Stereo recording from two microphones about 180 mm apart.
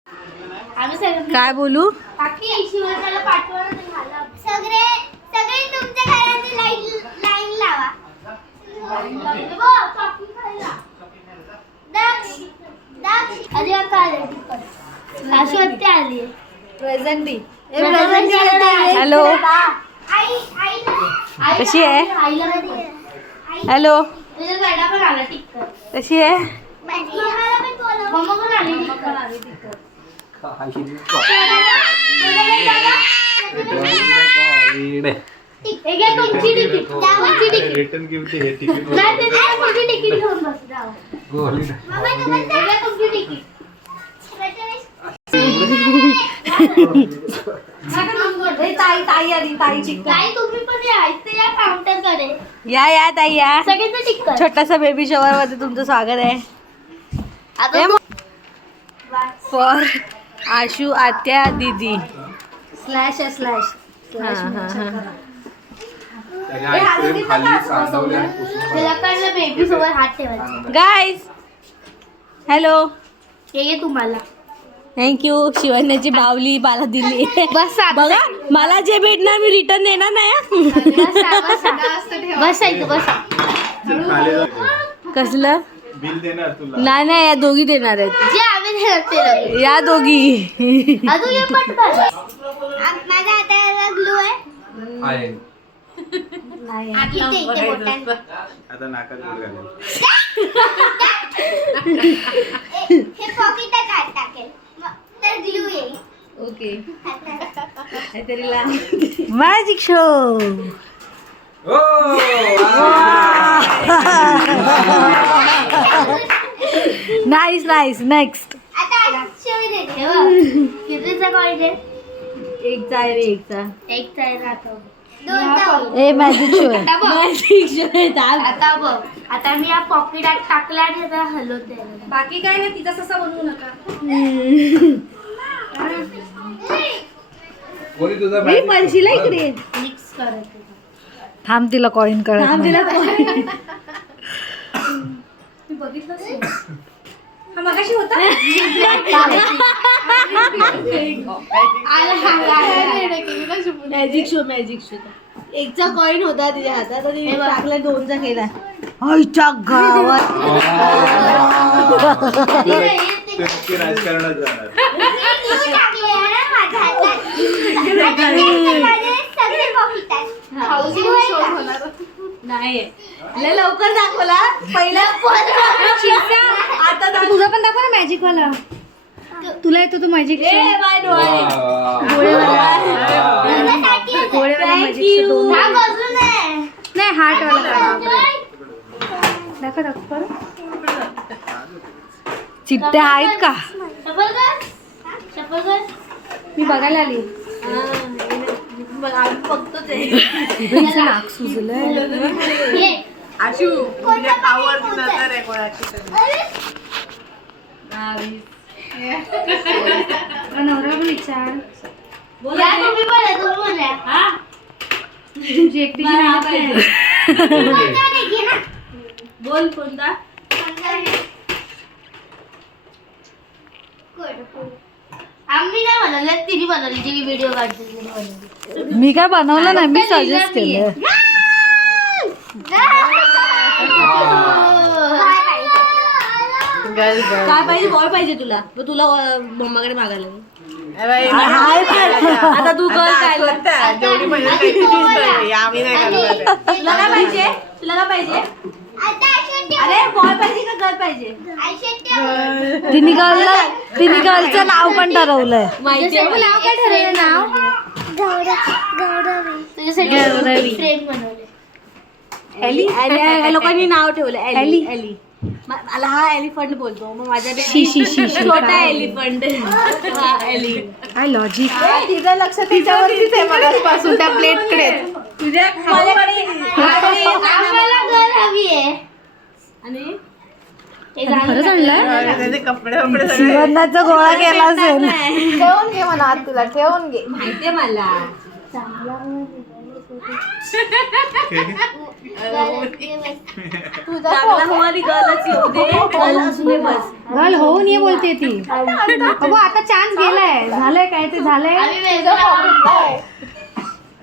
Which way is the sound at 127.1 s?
35° left (ahead or behind).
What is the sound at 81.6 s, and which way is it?
A woman's voice, 5° right (ahead or behind).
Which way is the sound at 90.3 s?
15° right (ahead or behind).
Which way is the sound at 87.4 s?
20° right (ahead or behind).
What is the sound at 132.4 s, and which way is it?
A woman's voice, 25° right (ahead or behind).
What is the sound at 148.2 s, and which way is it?
Speech, 45° left (ahead or behind).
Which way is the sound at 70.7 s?
5° left (ahead or behind).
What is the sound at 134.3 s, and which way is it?
A woman's voice, 45° left (ahead or behind).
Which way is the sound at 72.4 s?
Centre (ahead or behind).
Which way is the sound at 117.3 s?
10° right (ahead or behind).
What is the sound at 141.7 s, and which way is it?
Speech, 5° left (ahead or behind).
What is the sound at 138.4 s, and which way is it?
A woman's voice, 45° left (ahead or behind).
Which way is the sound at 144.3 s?
10° left (ahead or behind).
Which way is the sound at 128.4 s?
20° right (ahead or behind).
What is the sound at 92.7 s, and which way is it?
Music, 30° right (ahead or behind).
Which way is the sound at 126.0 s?
Centre (ahead or behind).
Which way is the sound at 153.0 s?
5° left (ahead or behind).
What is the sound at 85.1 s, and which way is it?
A woman's voice, 15° right (ahead or behind).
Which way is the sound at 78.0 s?
25° right (ahead or behind).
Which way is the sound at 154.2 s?
30° left (ahead or behind).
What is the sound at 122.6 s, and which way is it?
A woman's voice, 10° left (ahead or behind).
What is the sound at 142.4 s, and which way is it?
Speech, 45° left (ahead or behind).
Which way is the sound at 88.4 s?
5° left (ahead or behind).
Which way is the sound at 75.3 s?
25° right (ahead or behind).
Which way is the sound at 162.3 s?
5° left (ahead or behind).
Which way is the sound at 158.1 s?
Centre (ahead or behind).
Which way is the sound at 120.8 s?
20° right (ahead or behind).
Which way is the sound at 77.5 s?
10° right (ahead or behind).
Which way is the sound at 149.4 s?
35° left (ahead or behind).